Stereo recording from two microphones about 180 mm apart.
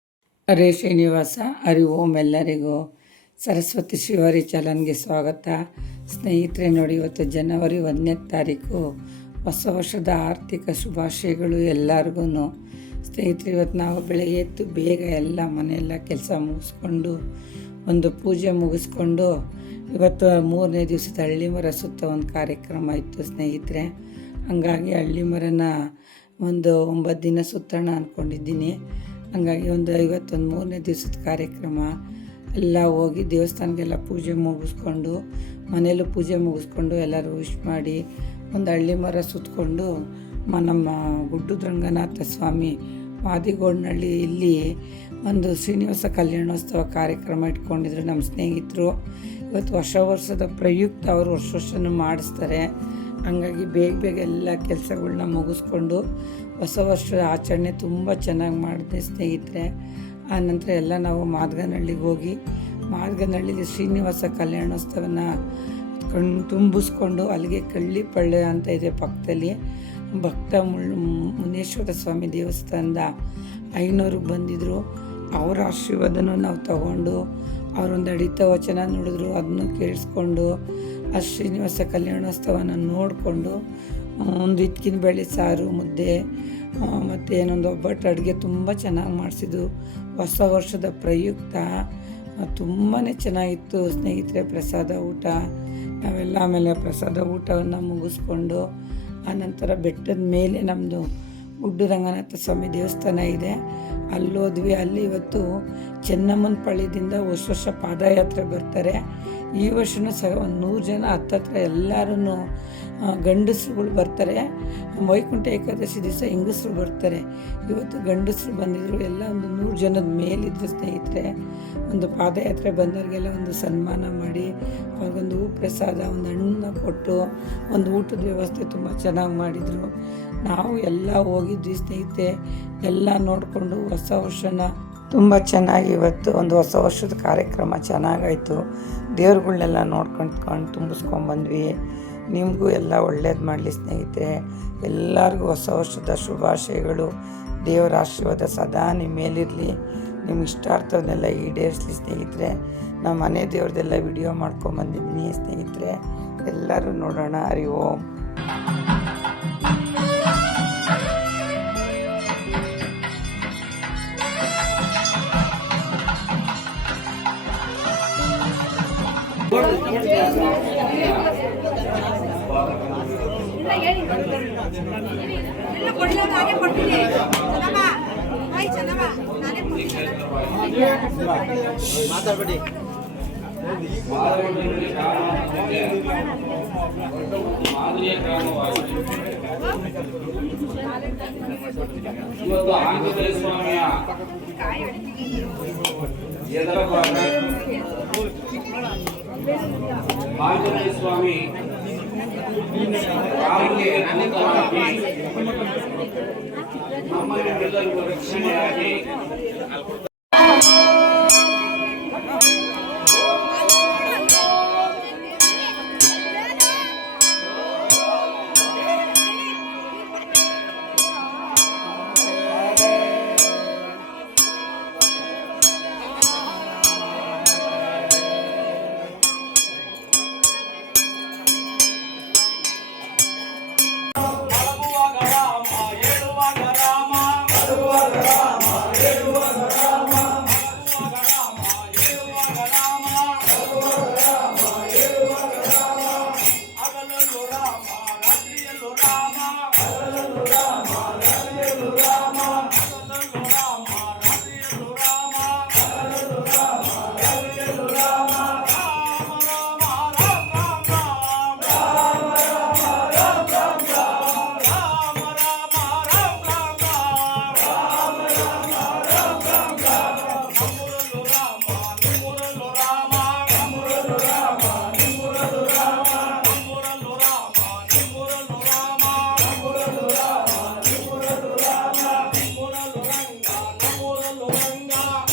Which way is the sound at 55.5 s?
55° left (ahead or behind).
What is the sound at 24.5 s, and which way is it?
Speech, 60° left (ahead or behind).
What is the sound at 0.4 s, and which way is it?
Speech, 55° left (ahead or behind).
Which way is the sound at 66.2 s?
70° left (ahead or behind).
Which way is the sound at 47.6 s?
50° left (ahead or behind).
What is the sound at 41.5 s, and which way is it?
Speech, 65° left (ahead or behind).